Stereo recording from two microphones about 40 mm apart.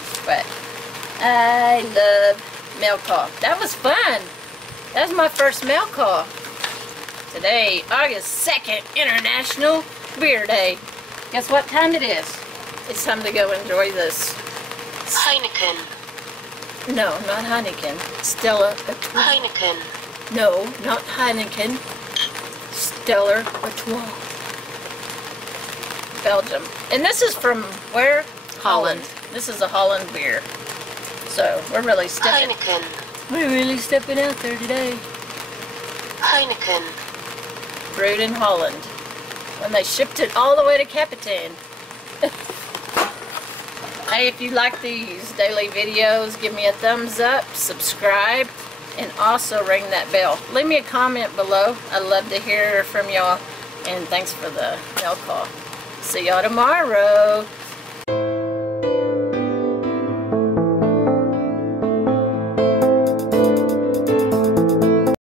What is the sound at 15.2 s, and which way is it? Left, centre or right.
A woman's voice, right.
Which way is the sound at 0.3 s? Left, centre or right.
Centre.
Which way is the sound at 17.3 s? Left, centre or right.
Centre.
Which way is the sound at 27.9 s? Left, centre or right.
Centre.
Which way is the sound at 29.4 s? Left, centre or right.
Centre.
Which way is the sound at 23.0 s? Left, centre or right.
Centre.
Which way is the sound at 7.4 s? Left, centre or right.
Centre.